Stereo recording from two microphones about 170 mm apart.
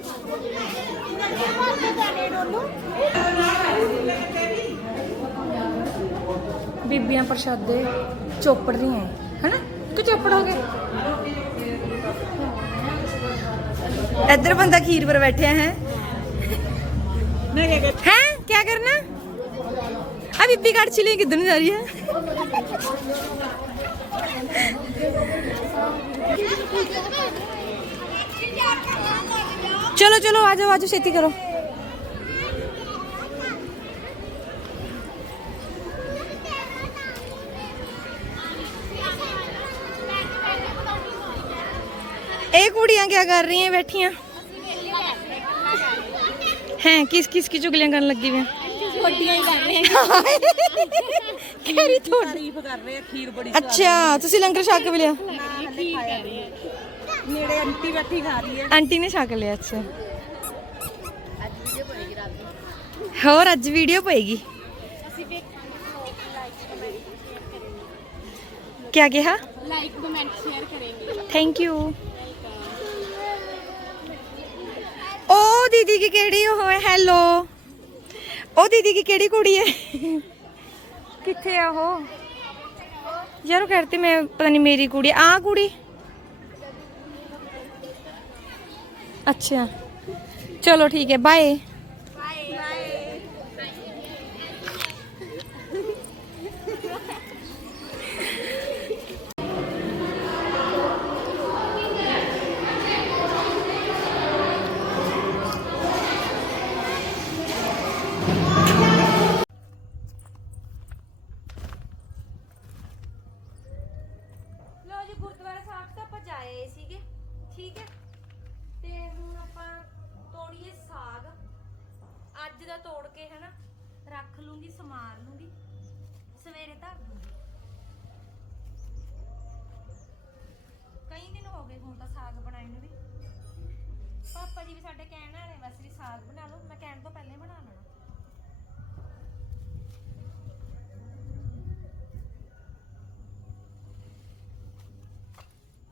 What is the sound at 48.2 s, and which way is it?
Speech, 35° left (ahead or behind).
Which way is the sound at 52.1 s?
5° right (ahead or behind).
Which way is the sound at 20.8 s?
Centre (ahead or behind).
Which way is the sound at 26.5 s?
55° left (ahead or behind).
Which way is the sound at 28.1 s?
50° left (ahead or behind).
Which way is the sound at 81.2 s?
10° left (ahead or behind).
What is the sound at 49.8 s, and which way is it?
A woman's voice, 5° left (ahead or behind).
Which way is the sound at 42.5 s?
5° left (ahead or behind).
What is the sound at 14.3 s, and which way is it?
A woman's voice, centre (ahead or behind).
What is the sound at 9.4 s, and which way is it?
Chatter, 20° right (ahead or behind).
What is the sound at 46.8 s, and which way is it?
A woman's voice, centre (ahead or behind).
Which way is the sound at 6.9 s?
30° right (ahead or behind).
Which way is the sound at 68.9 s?
5° left (ahead or behind).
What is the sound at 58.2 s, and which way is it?
A woman's voice, 10° left (ahead or behind).